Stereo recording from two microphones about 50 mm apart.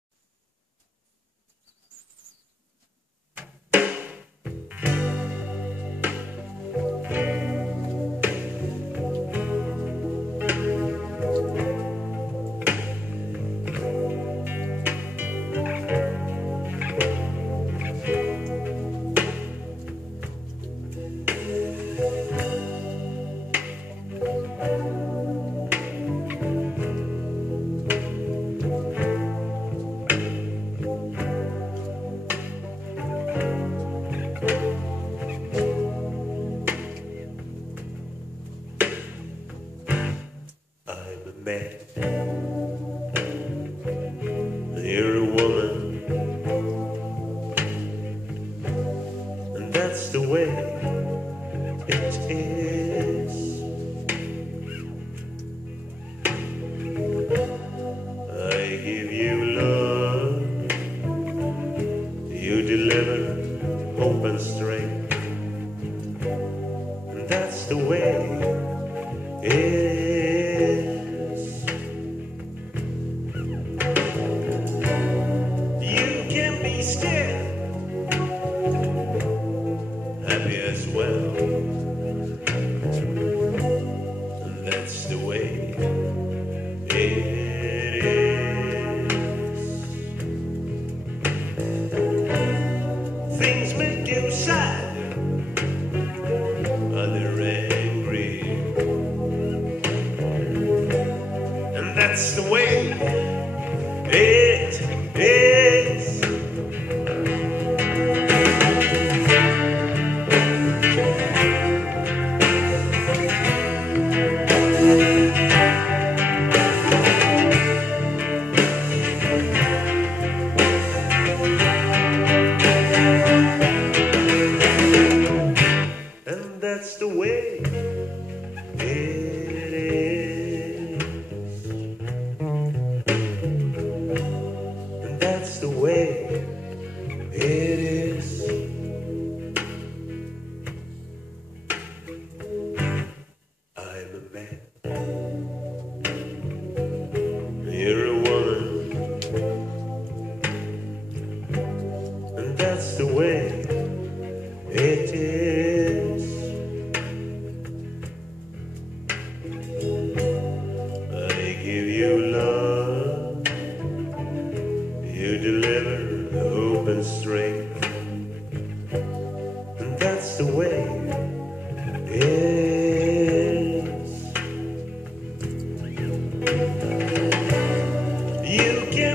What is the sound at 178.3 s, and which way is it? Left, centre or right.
Music, right.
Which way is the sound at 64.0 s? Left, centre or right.
Right.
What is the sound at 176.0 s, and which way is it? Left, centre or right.
Music, right.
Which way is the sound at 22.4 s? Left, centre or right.
Right.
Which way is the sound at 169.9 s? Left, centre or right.
Right.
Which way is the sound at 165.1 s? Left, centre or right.
Right.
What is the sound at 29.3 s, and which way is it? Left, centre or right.
Music, centre.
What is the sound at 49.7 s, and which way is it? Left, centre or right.
Music, right.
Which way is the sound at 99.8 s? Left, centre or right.
Right.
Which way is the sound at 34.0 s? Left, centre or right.
Right.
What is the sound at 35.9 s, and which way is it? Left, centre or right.
Music, centre.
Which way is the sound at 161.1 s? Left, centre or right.
Right.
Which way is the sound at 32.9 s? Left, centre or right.
Right.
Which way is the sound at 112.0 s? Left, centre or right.
Right.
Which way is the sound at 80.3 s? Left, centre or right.
Right.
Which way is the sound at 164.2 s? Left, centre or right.
Right.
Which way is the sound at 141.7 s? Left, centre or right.
Right.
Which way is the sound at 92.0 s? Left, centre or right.
Right.